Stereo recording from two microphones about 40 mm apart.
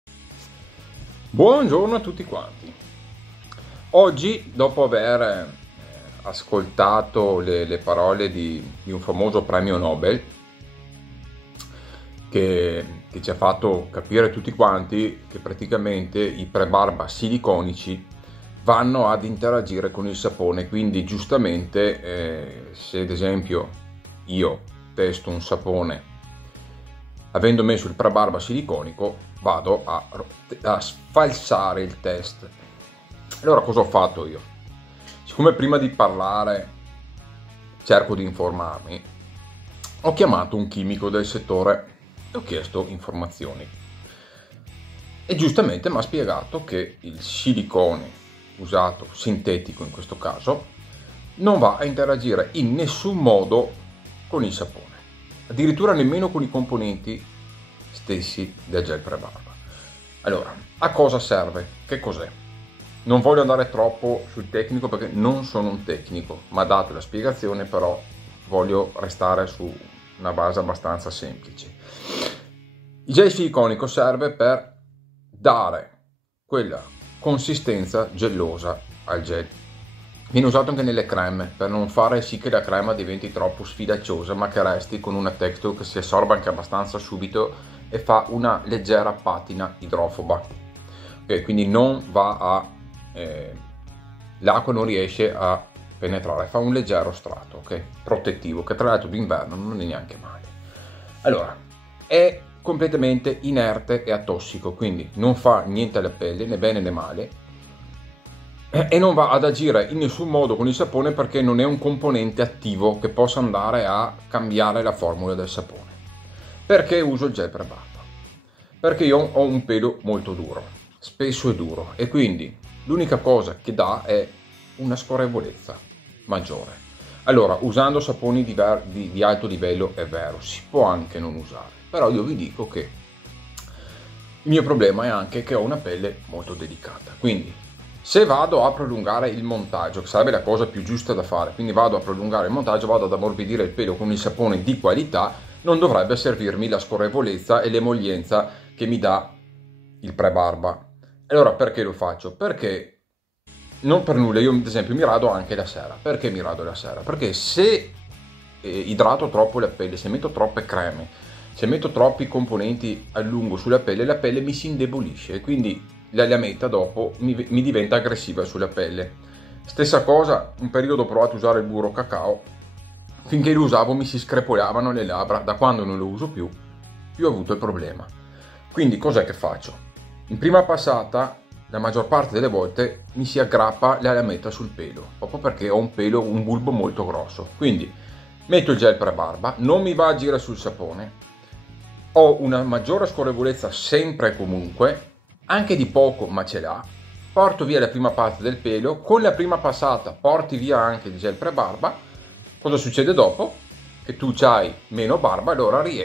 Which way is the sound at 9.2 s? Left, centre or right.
Centre.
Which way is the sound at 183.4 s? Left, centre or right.
Centre.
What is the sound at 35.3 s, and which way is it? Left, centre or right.
Speech, centre.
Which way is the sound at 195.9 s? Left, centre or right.
Centre.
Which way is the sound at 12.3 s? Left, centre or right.
Centre.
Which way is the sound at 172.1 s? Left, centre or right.
Left.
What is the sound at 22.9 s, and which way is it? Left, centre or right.
Speech, centre.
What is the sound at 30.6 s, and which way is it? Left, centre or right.
Speech, centre.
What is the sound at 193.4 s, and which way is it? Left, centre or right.
Speech, centre.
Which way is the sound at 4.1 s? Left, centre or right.
Centre.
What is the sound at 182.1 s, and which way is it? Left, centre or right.
Speech, centre.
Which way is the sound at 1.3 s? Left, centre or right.
Left.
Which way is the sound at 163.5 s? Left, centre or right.
Centre.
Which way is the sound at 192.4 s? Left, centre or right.
Centre.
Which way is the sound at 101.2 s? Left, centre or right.
Left.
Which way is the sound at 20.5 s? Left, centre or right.
Centre.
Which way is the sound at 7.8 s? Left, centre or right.
Left.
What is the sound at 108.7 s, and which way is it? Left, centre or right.
A man's voice, centre.